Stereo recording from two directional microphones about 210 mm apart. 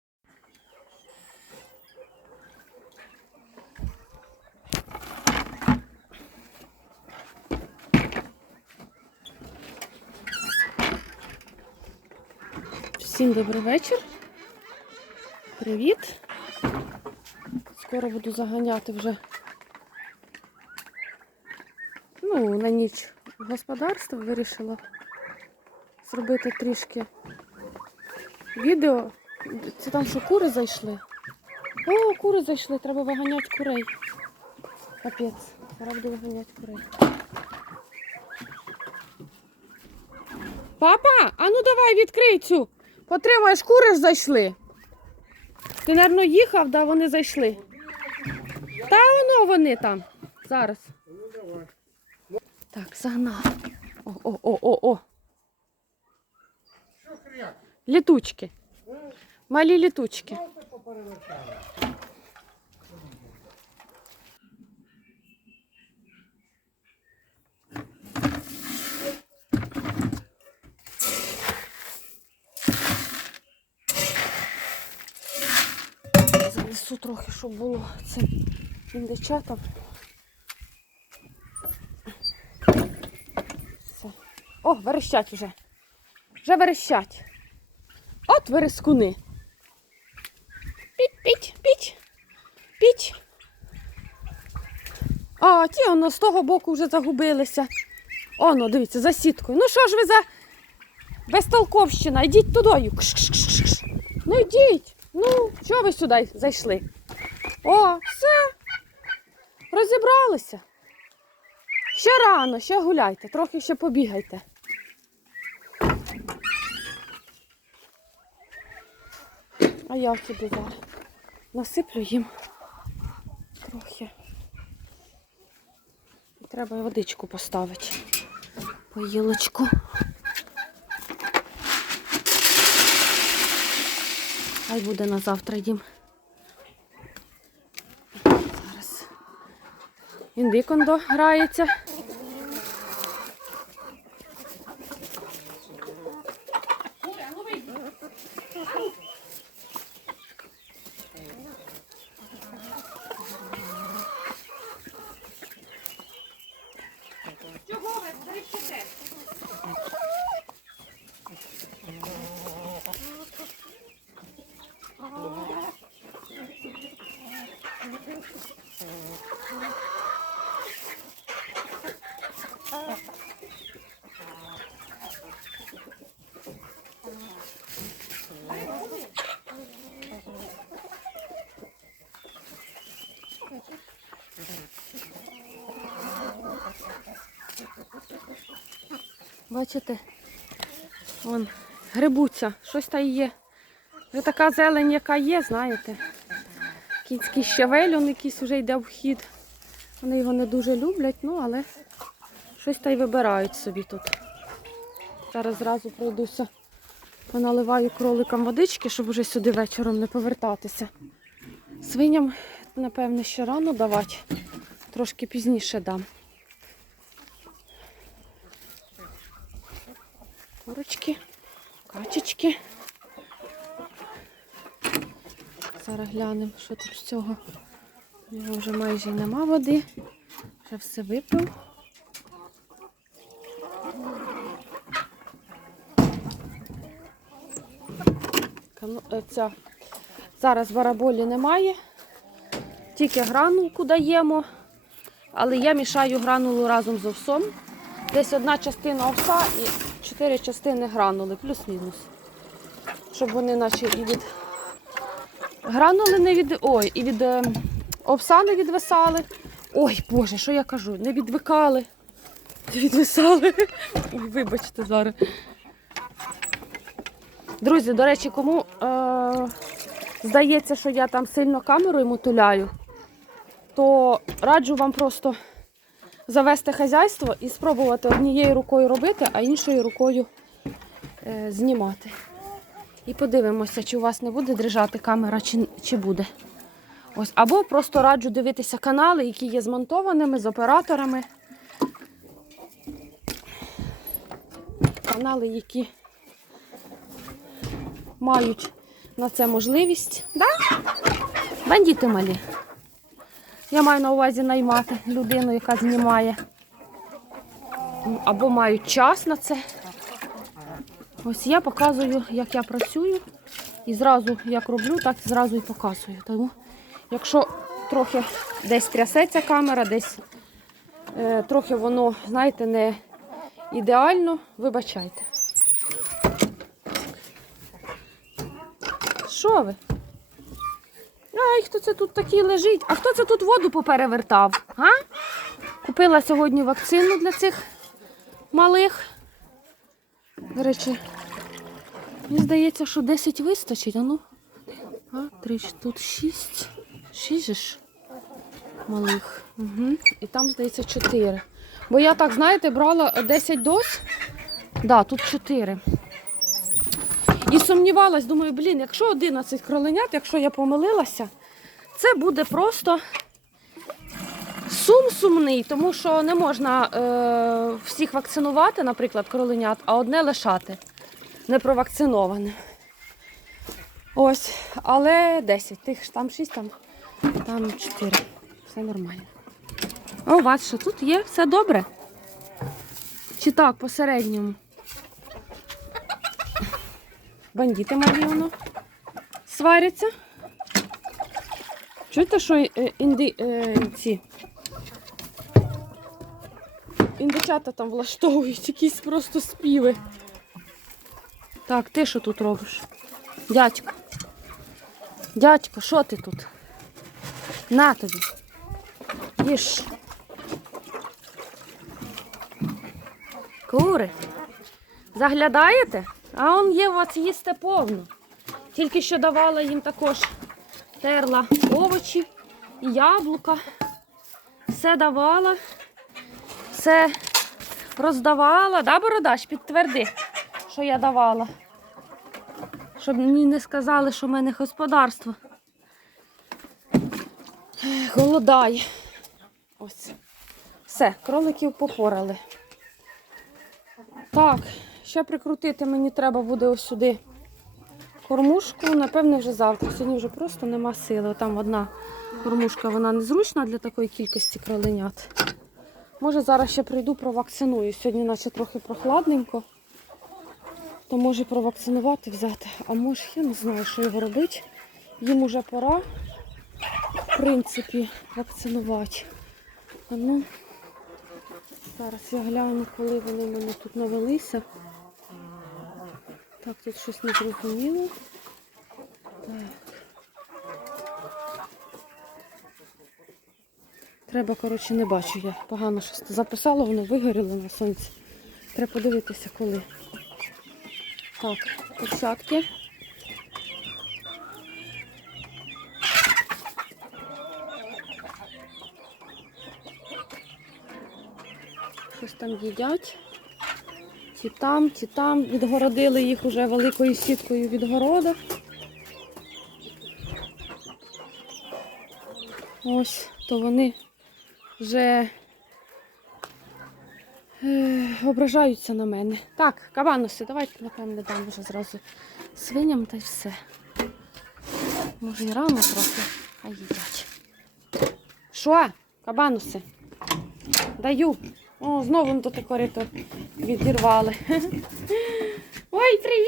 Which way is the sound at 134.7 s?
Centre (ahead or behind).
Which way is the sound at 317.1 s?
5° right (ahead or behind).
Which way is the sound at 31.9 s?
20° left (ahead or behind).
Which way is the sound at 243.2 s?
15° right (ahead or behind).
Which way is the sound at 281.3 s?
15° right (ahead or behind).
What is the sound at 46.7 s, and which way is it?
Speech, 35° left (ahead or behind).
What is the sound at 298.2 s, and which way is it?
Speech, 15° right (ahead or behind).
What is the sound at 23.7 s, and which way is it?
Speech, 15° left (ahead or behind).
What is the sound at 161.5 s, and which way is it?
Chicken, 40° right (ahead or behind).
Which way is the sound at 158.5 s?
45° right (ahead or behind).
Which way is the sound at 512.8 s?
35° left (ahead or behind).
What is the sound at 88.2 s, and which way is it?
Speech, 20° left (ahead or behind).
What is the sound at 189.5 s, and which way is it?
Speech, 15° left (ahead or behind).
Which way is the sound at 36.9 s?
20° left (ahead or behind).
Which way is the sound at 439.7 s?
20° right (ahead or behind).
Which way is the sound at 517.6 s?
40° left (ahead or behind).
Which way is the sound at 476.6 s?
45° left (ahead or behind).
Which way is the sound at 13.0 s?
30° left (ahead or behind).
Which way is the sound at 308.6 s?
5° right (ahead or behind).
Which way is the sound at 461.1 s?
30° left (ahead or behind).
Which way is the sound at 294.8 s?
25° right (ahead or behind).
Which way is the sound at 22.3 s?
10° left (ahead or behind).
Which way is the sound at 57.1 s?
50° right (ahead or behind).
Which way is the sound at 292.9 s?
15° right (ahead or behind).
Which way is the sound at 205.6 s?
20° left (ahead or behind).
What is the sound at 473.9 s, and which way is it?
Speech, 45° left (ahead or behind).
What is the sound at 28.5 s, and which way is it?
Speech, 10° left (ahead or behind).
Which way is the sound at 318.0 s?
35° right (ahead or behind).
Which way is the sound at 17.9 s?
25° left (ahead or behind).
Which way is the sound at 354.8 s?
Centre (ahead or behind).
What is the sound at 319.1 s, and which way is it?
Speech, 5° left (ahead or behind).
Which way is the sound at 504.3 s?
10° left (ahead or behind).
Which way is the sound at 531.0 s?
5° left (ahead or behind).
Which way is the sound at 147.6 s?
40° right (ahead or behind).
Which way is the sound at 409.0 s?
Centre (ahead or behind).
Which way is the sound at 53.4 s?
20° right (ahead or behind).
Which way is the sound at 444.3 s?
30° right (ahead or behind).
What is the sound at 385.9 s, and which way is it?
Chicken, 45° right (ahead or behind).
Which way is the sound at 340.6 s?
Centre (ahead or behind).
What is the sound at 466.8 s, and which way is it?
Bird, 40° left (ahead or behind).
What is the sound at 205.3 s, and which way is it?
Speech, 5° left (ahead or behind).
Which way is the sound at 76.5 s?
10° left (ahead or behind).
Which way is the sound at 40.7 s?
30° left (ahead or behind).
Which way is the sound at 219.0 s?
55° right (ahead or behind).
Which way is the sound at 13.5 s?
40° left (ahead or behind).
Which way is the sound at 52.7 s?
Centre (ahead or behind).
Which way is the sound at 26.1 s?
10° left (ahead or behind).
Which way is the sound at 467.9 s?
30° left (ahead or behind).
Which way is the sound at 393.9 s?
5° right (ahead or behind).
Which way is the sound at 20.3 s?
5° right (ahead or behind).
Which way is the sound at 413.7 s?
10° right (ahead or behind).